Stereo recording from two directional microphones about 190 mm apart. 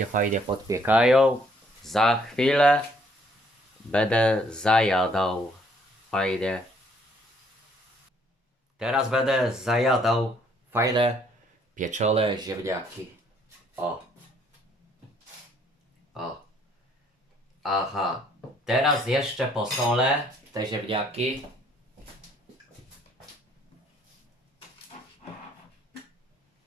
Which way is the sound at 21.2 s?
35° right (ahead or behind).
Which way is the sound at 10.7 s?
15° right (ahead or behind).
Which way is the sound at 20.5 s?
20° right (ahead or behind).